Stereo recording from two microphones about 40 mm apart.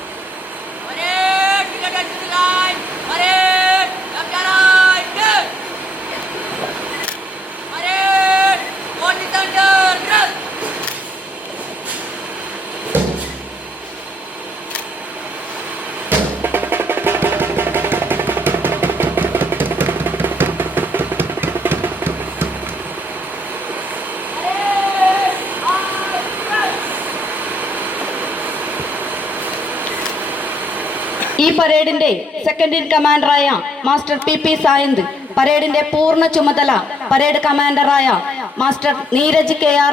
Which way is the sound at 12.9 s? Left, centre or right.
Right.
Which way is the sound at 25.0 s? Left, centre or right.
Right.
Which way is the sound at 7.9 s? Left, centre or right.
Right.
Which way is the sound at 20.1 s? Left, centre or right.
Right.